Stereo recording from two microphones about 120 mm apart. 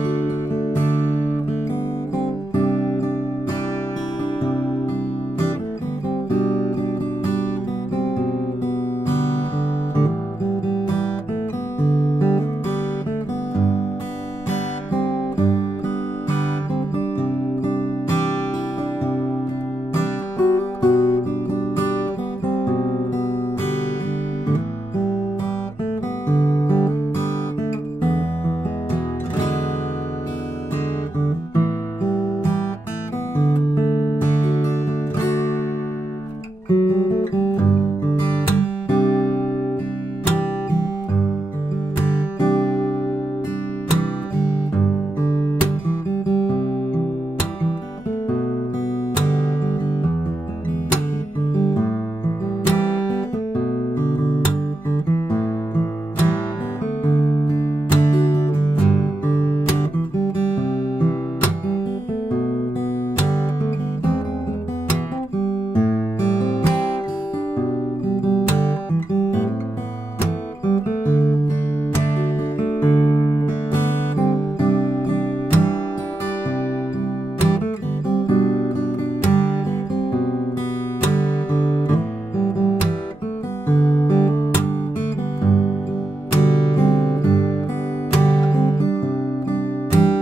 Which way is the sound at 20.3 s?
25° left (ahead or behind).